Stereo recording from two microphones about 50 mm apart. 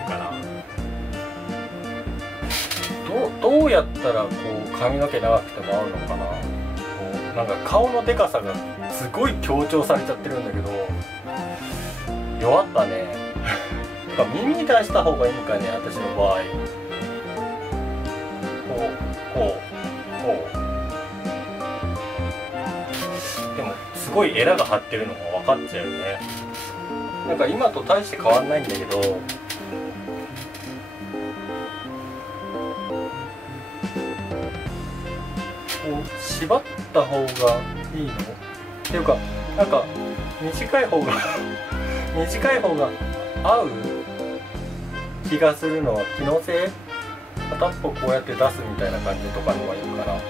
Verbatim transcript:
かな。どう、どうやったらこう髪の毛長くても合うのかな。こうなんか顔のでかさがすごい強調されちゃってるんだけど、弱ったね。耳出した方がいいかね、私の場合。こうこうこう。でもすごいエラが張ってるのが分かっちゃうよね。なんか今と大して変わんないんだけど、縛った方がいいのっていうか、なんか短い方が短い方が合う気がするのは気のせい。片っぽこうやって出すみたいな感じとかの方がいいのかな。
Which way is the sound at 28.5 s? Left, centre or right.
Centre.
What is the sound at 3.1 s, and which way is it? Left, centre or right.
Speech, centre.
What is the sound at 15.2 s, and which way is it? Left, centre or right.
Speech, centre.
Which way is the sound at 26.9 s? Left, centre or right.
Centre.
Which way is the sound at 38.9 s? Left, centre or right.
Centre.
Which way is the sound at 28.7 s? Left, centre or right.
Centre.